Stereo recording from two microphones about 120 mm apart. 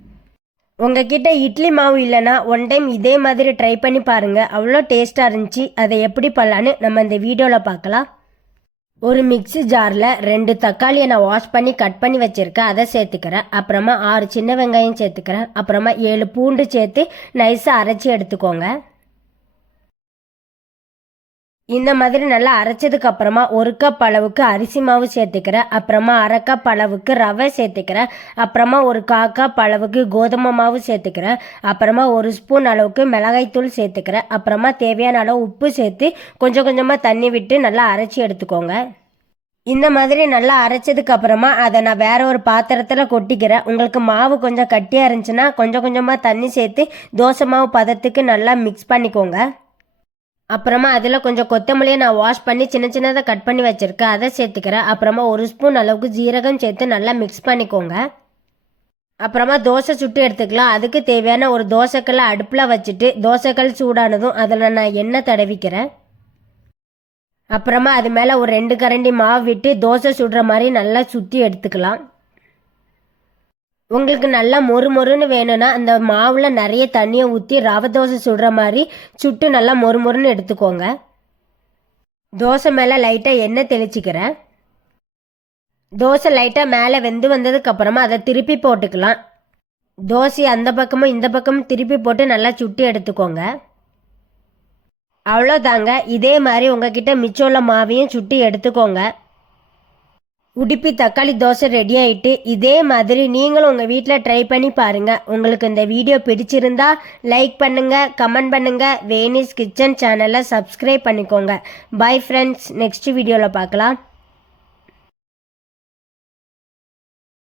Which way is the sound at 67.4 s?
30° right (ahead or behind).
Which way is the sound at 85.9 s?
20° right (ahead or behind).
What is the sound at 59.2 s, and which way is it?
Speech, 25° right (ahead or behind).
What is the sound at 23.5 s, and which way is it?
A woman's voice, 20° right (ahead or behind).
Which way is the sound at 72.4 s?
10° right (ahead or behind).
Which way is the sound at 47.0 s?
20° right (ahead or behind).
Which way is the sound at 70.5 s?
30° right (ahead or behind).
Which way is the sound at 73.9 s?
30° right (ahead or behind).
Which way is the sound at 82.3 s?
25° right (ahead or behind).